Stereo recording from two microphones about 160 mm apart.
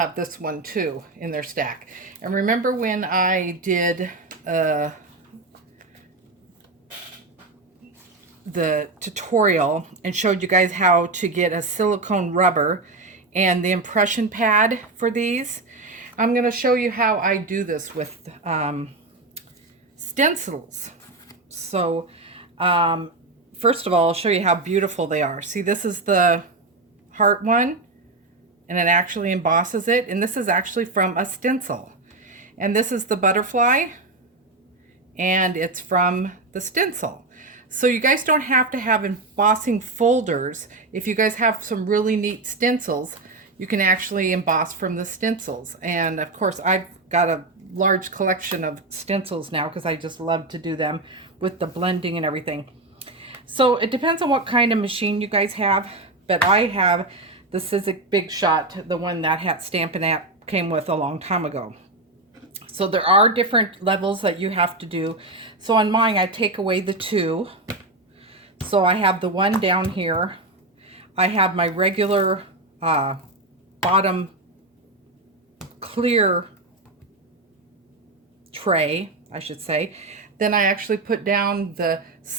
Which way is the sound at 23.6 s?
40° right (ahead or behind).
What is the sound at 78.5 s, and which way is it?
A woman's voice, 35° right (ahead or behind).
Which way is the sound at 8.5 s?
55° right (ahead or behind).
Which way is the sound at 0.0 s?
60° right (ahead or behind).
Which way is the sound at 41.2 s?
55° right (ahead or behind).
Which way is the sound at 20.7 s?
45° right (ahead or behind).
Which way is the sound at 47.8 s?
55° right (ahead or behind).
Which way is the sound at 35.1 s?
55° right (ahead or behind).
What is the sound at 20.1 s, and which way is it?
Speech, 50° right (ahead or behind).